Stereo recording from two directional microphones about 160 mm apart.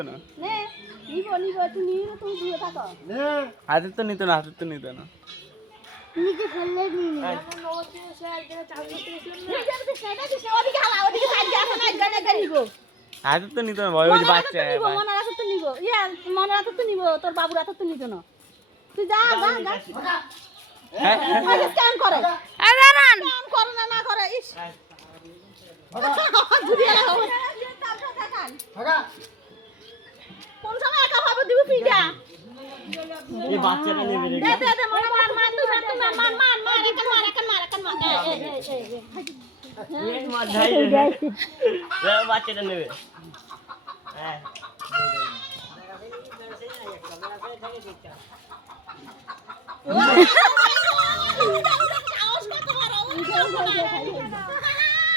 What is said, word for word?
হাতের তো নিত না হাতের তো নিত না হাতের তো নিত না ভয় বাচ্চা মনের হাতের তো নিব ইয়ে মনের হাতের তো নিব তোর বাবুর হাতের তো নিত না তুই যা যা যা স্ক্যান করে আরে রান স্ক্যান করে না না করে ইস কোন সময় একা ভাবে দিবি পিঠা এই বাচ্চাটা নেবে রে দে দে দে মনে মার মার তুই মার তুই মার মার মার মার একা মার একা মার একা মার এই এই এই এই মার যাই রে বাচ্চাটা নেবে হ্যাঁ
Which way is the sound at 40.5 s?
15° left (ahead or behind).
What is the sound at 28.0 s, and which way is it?
Children playing, 70° left (ahead or behind).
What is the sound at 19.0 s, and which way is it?
Speech, 15° right (ahead or behind).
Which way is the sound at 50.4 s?
15° right (ahead or behind).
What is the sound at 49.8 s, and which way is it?
Speech, 25° right (ahead or behind).